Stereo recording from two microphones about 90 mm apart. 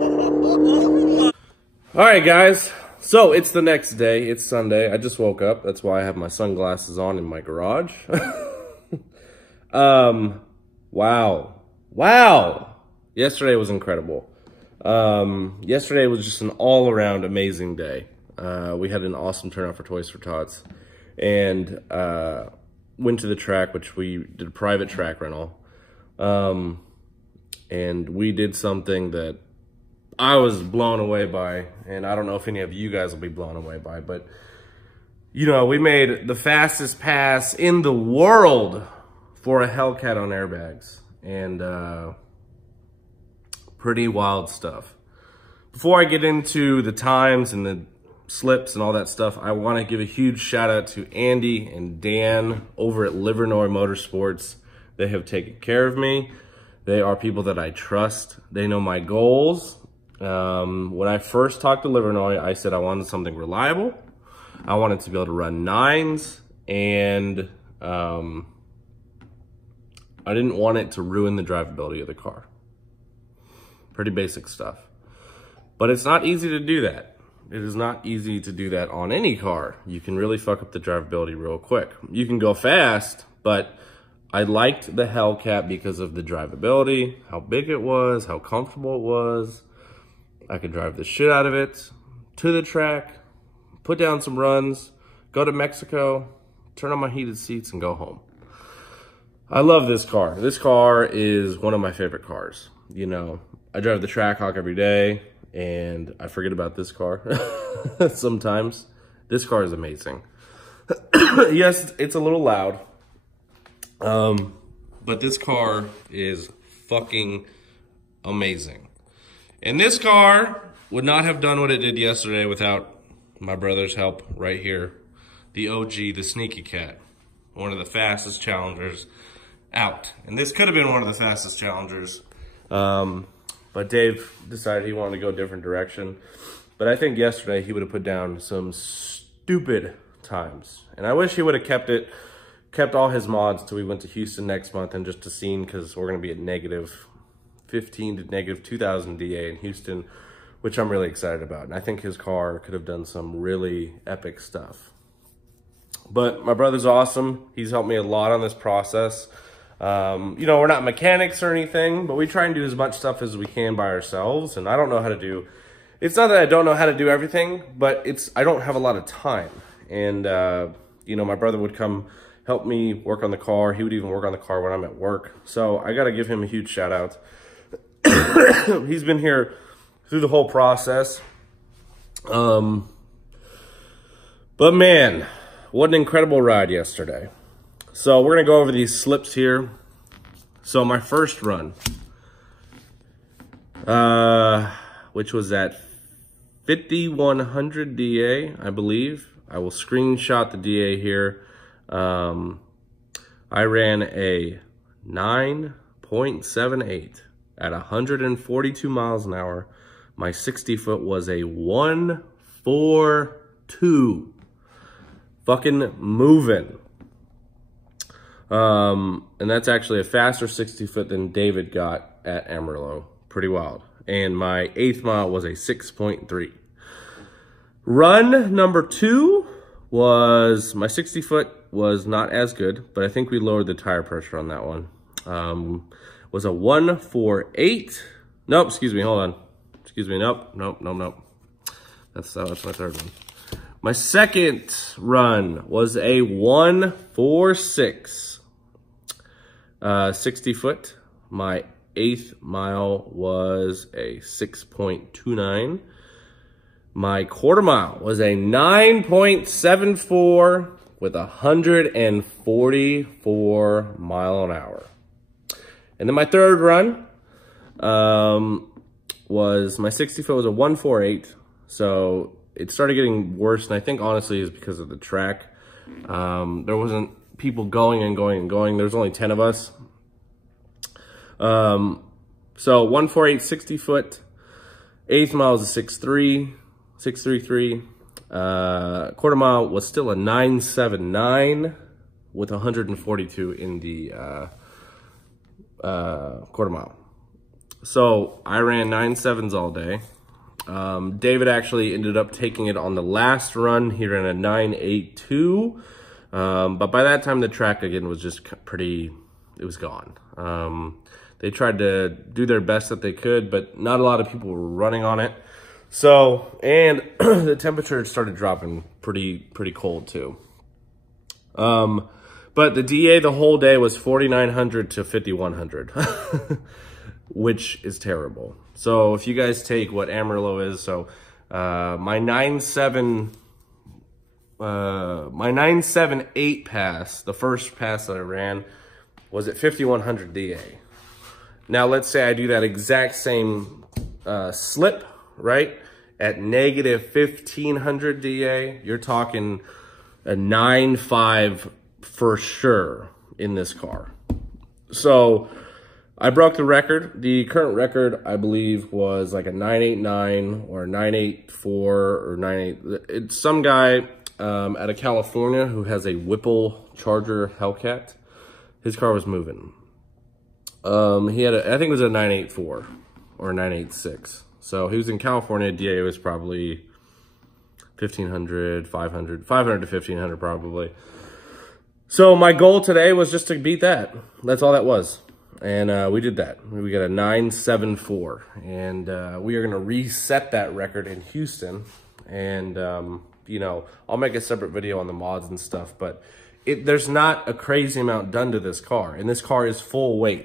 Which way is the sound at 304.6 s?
25° right (ahead or behind).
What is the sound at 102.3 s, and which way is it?
Speech, centre (ahead or behind).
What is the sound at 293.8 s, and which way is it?
Speech, 40° right (ahead or behind).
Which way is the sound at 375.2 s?
15° right (ahead or behind).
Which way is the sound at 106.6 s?
20° right (ahead or behind).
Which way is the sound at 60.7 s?
35° right (ahead or behind).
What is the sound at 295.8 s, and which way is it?
Speech, 30° right (ahead or behind).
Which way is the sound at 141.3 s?
20° right (ahead or behind).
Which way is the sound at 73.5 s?
10° right (ahead or behind).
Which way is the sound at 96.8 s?
15° right (ahead or behind).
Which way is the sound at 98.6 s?
15° right (ahead or behind).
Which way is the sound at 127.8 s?
20° right (ahead or behind).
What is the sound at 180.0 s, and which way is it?
A man's voice, 20° right (ahead or behind).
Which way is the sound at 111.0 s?
15° right (ahead or behind).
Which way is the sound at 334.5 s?
5° right (ahead or behind).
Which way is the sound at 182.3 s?
20° right (ahead or behind).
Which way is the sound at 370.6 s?
25° right (ahead or behind).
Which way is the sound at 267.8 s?
20° right (ahead or behind).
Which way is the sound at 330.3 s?
15° right (ahead or behind).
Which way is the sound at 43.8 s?
15° right (ahead or behind).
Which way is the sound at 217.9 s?
10° right (ahead or behind).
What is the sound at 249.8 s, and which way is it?
Speech, 10° right (ahead or behind).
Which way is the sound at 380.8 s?
20° right (ahead or behind).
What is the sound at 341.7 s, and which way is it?
Speech, 15° right (ahead or behind).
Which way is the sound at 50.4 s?
15° right (ahead or behind).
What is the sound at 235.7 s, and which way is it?
Speech, 10° right (ahead or behind).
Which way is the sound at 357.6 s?
30° right (ahead or behind).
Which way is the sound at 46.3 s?
15° right (ahead or behind).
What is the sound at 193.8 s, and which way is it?
A man's voice, 5° right (ahead or behind).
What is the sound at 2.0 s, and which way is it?
Speech, 20° right (ahead or behind).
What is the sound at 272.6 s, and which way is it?
Speech, 15° right (ahead or behind).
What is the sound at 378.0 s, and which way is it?
Speech, 10° right (ahead or behind).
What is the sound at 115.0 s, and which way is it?
Speech, 30° right (ahead or behind).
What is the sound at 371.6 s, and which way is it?
Speech, 20° right (ahead or behind).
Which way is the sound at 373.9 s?
25° left (ahead or behind).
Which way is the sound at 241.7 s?
Centre (ahead or behind).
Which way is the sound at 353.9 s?
10° left (ahead or behind).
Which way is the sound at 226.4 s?
15° right (ahead or behind).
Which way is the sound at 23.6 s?
15° right (ahead or behind).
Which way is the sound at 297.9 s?
15° right (ahead or behind).